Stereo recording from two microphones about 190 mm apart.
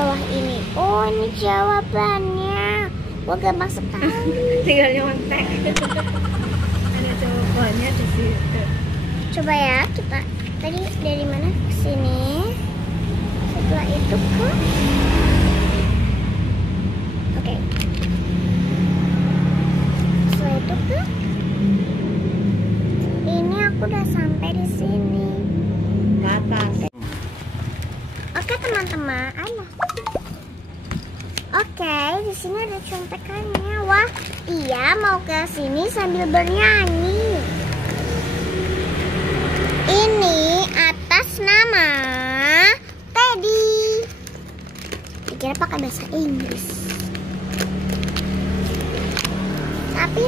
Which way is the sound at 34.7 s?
5° right (ahead or behind).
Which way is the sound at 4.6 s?
50° right (ahead or behind).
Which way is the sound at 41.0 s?
5° left (ahead or behind).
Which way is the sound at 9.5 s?
Centre (ahead or behind).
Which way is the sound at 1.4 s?
Centre (ahead or behind).